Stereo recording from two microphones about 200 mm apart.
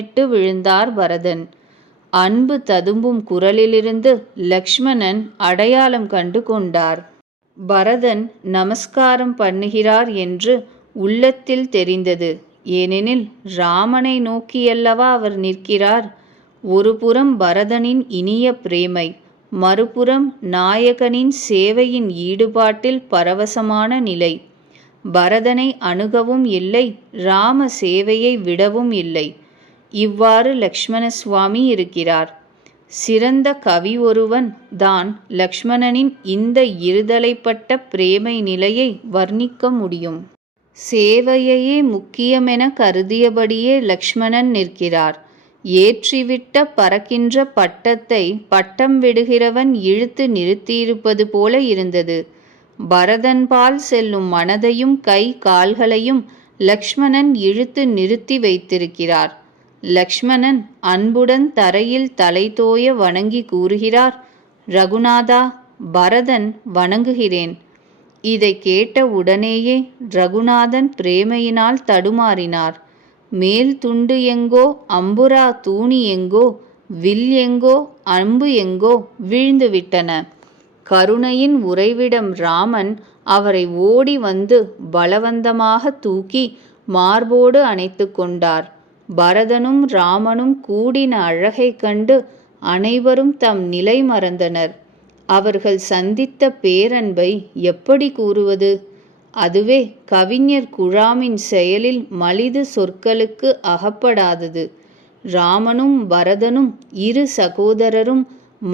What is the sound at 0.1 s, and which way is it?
A woman's voice, 30° right (ahead or behind).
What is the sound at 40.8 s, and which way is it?
A woman's voice, 35° right (ahead or behind).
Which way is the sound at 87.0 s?
30° right (ahead or behind).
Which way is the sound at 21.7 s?
30° right (ahead or behind).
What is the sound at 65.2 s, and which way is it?
Speech, 40° right (ahead or behind).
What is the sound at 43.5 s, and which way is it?
Speech, 40° right (ahead or behind).